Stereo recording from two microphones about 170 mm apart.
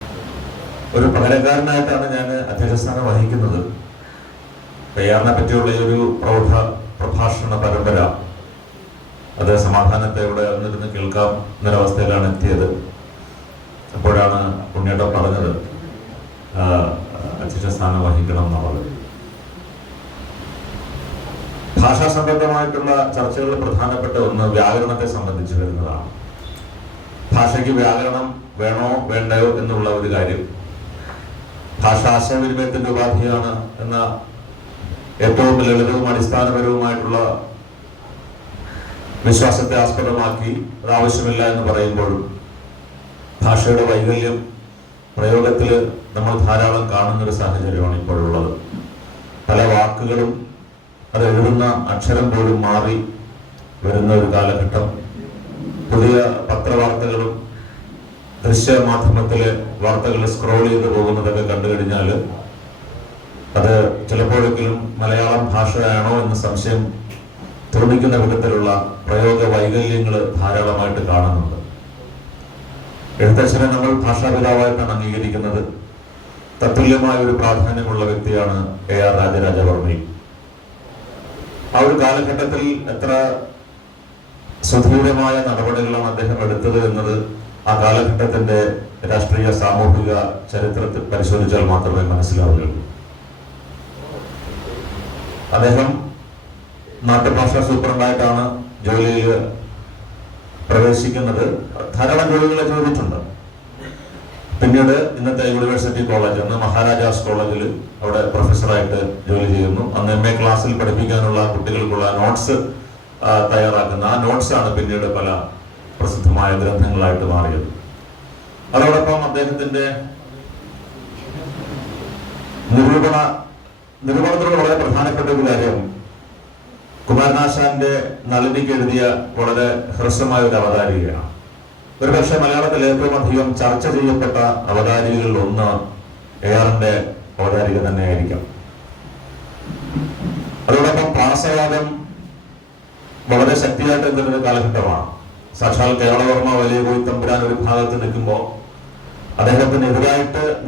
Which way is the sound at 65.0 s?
70° right (ahead or behind).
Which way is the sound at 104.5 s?
70° right (ahead or behind).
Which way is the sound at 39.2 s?
70° right (ahead or behind).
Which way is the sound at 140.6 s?
70° right (ahead or behind).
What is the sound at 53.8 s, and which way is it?
A man's voice, 70° right (ahead or behind).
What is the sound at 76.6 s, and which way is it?
A man's voice, 70° right (ahead or behind).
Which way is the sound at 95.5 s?
70° right (ahead or behind).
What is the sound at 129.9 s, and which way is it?
A man's voice, 70° right (ahead or behind).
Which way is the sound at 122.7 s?
75° right (ahead or behind).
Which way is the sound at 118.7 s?
70° right (ahead or behind).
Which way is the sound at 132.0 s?
70° right (ahead or behind).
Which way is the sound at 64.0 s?
70° right (ahead or behind).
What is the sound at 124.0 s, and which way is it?
A man's voice, 70° right (ahead or behind).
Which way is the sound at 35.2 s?
70° right (ahead or behind).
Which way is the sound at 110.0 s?
70° right (ahead or behind).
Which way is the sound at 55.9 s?
70° right (ahead or behind).